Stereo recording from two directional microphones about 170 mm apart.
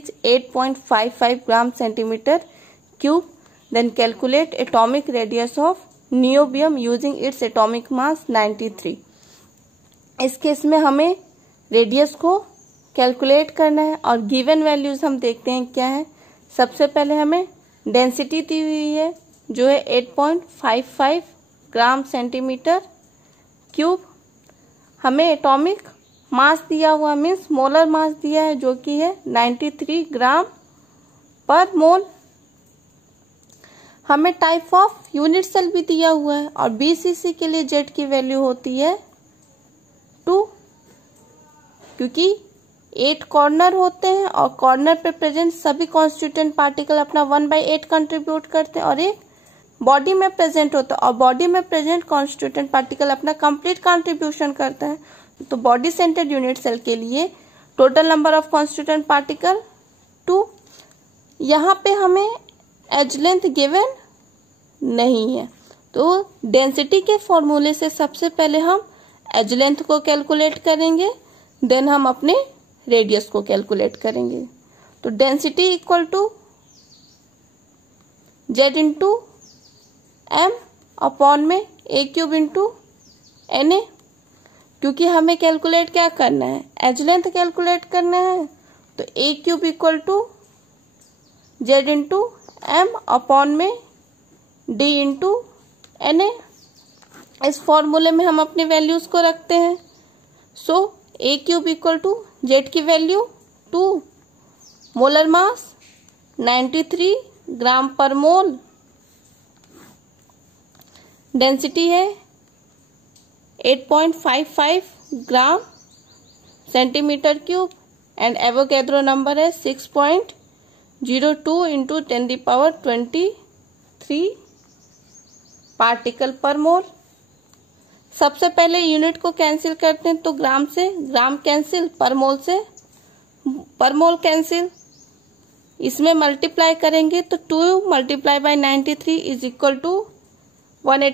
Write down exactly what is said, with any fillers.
eight point five five gram centimeter cube. Then calculate atomic radius of niobium using its atomic mass ninety-three. इस case में हमें radius को calculate करना है और गिवन वैल्यूज हम देखते हैं क्या है। सबसे पहले हमें डेंसिटी दी हुई है जो है eight point five five gram centimetre cube. हमें एटॉमिक मास दिया हुआ मीन्स मोलर मास दिया है जो कि है ninety-three ग्राम पर मोल। हमें टाइप ऑफ यूनिट सेल भी दिया हुआ है और बीसीसी के लिए जेड की वैल्यू होती है टू, क्योंकि एट कॉर्नर होते हैं और कॉर्नर पे प्रेजेंट सभी कॉन्स्टिट्यूएंट पार्टिकल अपना वन बाई एट कंट्रीब्यूट करते हैं और एक बॉडी में प्रेजेंट होता है और बॉडी में प्रेजेंट कॉन्स्टिट्यूएंट पार्टिकल अपना कंप्लीट कंट्रीब्यूशन करता है। तो बॉडी सेंटर्ड यूनिट सेल के लिए total number of constituent particle to. यहाँ पे हमें एज लेंथ गिवन नहीं है, तो डेंसिटी के फॉर्मूले से सबसे पहले हम एज लेंथ को कैलकुलेट करेंगे, देन हम अपने रेडियस को कैलकुलेट करेंगे। तो density equal to Z into M upon में ए क्यूब इंटू एन ए, क्योंकि हमें कैलकुलेट क्या करना है, एज लेंथ कैलकुलेट करना है। तो ए cube equal to Z into M upon में डी इंटू एन ए। इस फॉर्मूले में हम अपनी वैल्यूज को रखते हैं। सो ए क्यूब इक्वल टू जेड की value to, molar mass ninety-three ग्राम पर मोल, डेंसिटी है eight point five five gram centimetre cube and Avogadro number है six point zero two into ten the power twenty-three particle पर मोल। सबसे पहले यूनिट को cancel करते हैं, तो ग्राम से ग्राम कैंसिल, पर मोल से पर मोल कैंसिल। इसमें मल्टीप्लाई करेंगे तो to multiply by ninety-three is equal to one eighty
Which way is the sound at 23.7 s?
10° right (ahead or behind).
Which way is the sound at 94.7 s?
20° right (ahead or behind).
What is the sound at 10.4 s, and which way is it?
A woman's voice, 15° right (ahead or behind).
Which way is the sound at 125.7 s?
20° right (ahead or behind).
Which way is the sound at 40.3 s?
15° right (ahead or behind).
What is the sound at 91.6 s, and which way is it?
Speech, 20° right (ahead or behind).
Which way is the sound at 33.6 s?
20° right (ahead or behind).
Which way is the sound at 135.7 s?
35° right (ahead or behind).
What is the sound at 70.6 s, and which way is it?
A woman's voice, 30° right (ahead or behind).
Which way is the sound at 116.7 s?
35° right (ahead or behind).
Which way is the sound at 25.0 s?
10° right (ahead or behind).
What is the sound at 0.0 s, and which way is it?
A woman's voice, 15° right (ahead or behind).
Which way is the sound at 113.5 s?
40° right (ahead or behind).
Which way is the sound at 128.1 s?
30° right (ahead or behind).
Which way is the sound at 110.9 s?
30° right (ahead or behind).